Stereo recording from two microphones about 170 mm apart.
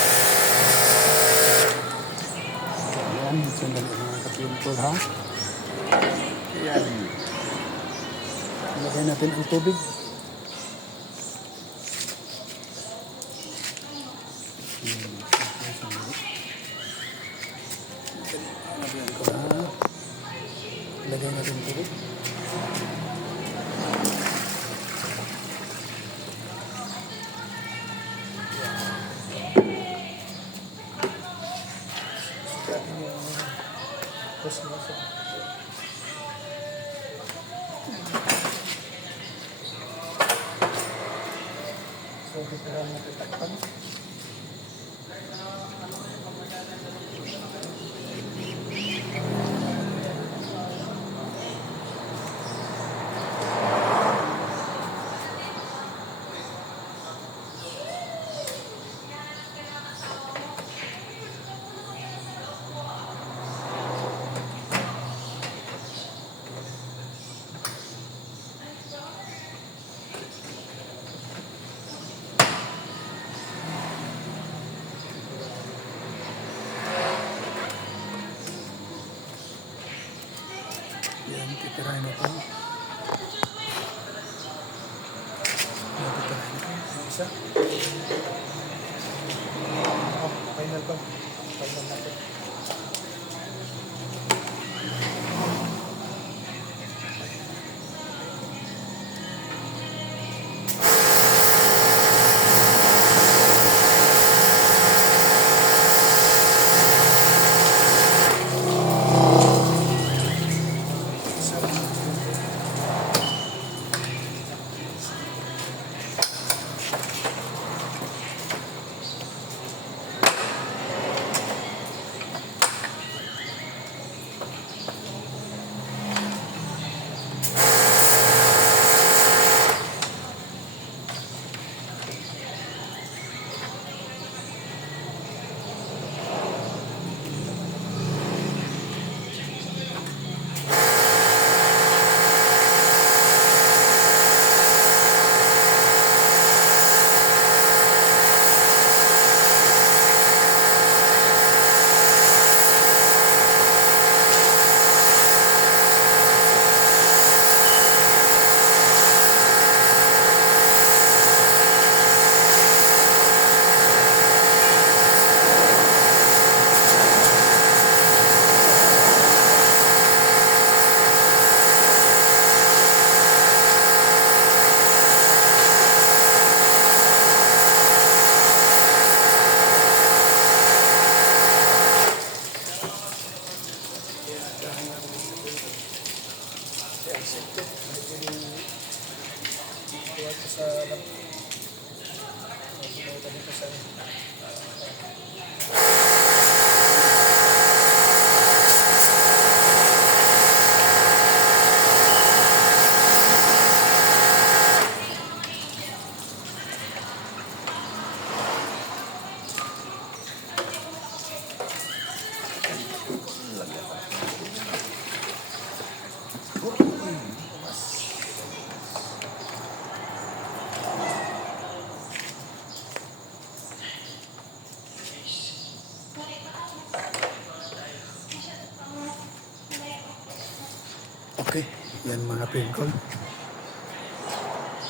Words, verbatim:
Ayan, sandali mga ka-simple ha. Ayan. Lagay natin ang tubig. Lagay natin ang tubig. So, kita lang natitakpan. Yan, titirahin na ito. Yan, titirahin na ito. Ang isa. Oh, final ba? Final natin. Sa okay, yan mga pinkol.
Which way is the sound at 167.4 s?
35° right (ahead or behind).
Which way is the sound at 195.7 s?
35° right (ahead or behind).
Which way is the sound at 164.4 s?
35° right (ahead or behind).